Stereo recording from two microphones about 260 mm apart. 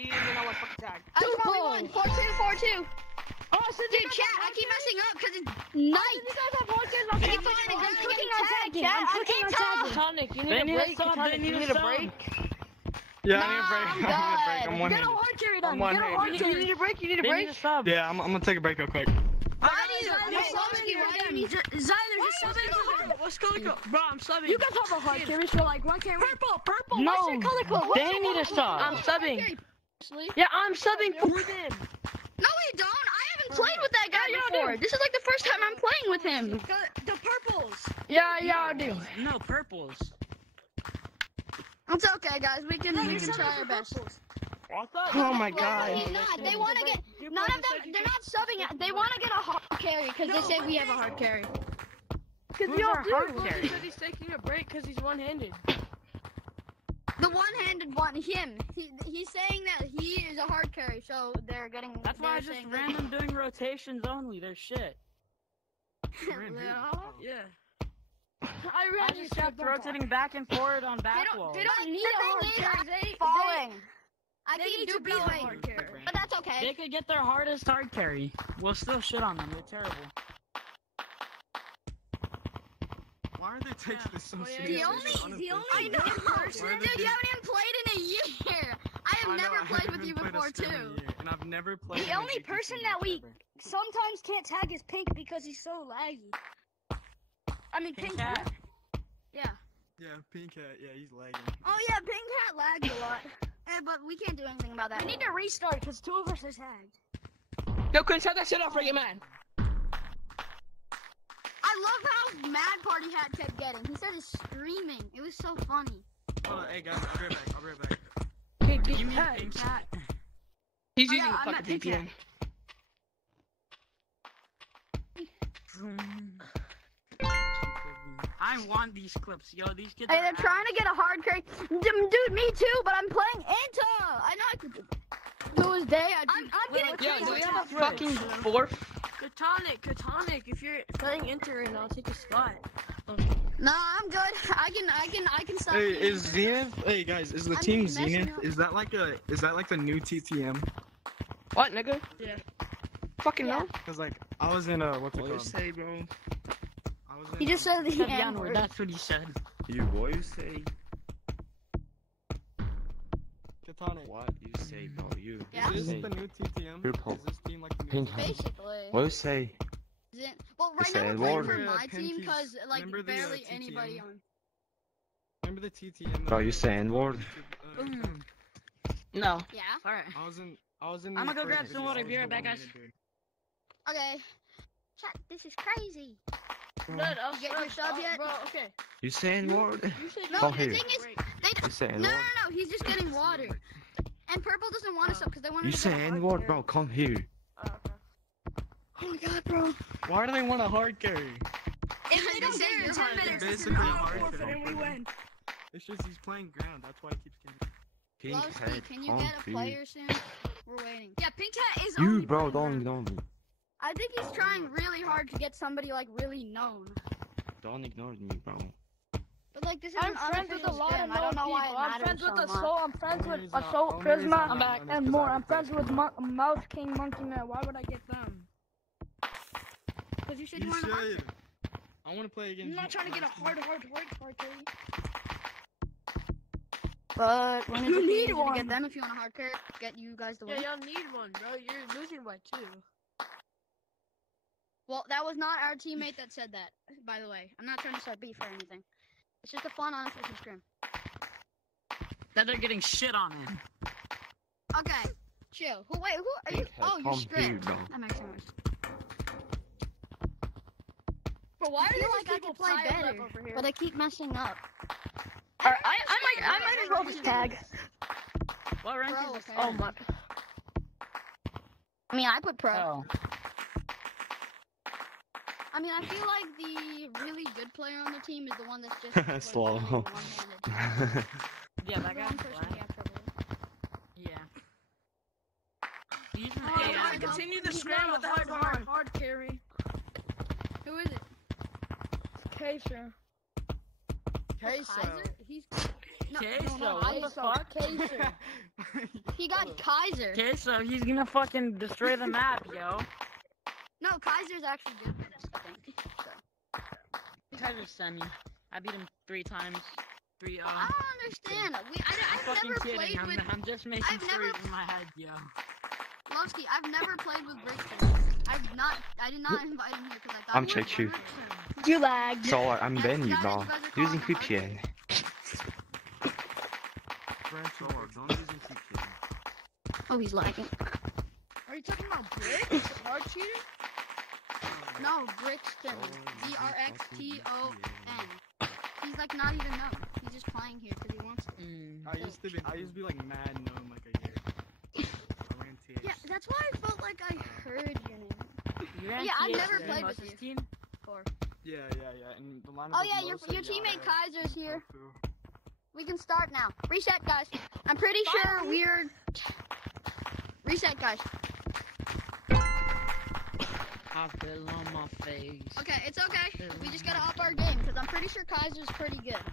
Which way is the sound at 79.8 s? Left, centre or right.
Centre.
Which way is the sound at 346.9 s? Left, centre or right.
Right.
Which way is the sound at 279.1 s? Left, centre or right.
Right.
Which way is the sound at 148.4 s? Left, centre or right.
Right.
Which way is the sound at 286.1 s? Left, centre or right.
Right.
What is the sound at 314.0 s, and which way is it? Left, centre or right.
Speech, left.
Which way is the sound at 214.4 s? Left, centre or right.
Left.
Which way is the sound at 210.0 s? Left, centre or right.
Centre.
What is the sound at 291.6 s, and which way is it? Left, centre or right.
Clip-clop, centre.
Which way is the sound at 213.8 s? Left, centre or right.
Centre.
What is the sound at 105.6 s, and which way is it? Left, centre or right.
A woman's voice, left.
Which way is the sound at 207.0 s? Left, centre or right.
Right.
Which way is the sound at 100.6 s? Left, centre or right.
Right.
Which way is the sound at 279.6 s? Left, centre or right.
Centre.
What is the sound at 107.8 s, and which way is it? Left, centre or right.
Speech, centre.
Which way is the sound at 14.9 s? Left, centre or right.
Centre.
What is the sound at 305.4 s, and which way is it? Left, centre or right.
Music, centre.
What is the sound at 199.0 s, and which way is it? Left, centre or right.
Speech, left.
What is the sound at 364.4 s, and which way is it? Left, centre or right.
Speech, left.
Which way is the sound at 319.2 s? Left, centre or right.
Right.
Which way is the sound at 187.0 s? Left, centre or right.
Centre.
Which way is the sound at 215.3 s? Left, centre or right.
Centre.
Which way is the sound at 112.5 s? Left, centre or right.
Left.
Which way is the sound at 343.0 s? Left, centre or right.
Left.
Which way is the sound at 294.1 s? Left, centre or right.
Left.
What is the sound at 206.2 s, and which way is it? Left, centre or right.
Speech, right.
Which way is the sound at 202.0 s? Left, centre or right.
Right.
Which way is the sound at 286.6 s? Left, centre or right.
Right.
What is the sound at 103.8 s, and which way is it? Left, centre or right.
Speech, right.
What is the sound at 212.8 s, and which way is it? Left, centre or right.
Speech, left.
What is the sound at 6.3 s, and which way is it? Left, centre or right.
Speech, centre.